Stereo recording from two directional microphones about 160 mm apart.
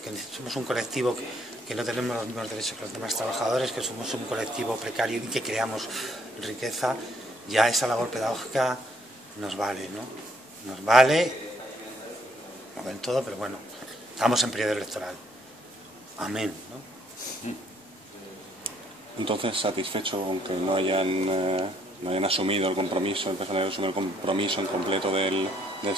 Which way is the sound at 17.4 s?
45° left (ahead or behind).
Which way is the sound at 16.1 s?
5° right (ahead or behind).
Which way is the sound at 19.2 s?
35° right (ahead or behind).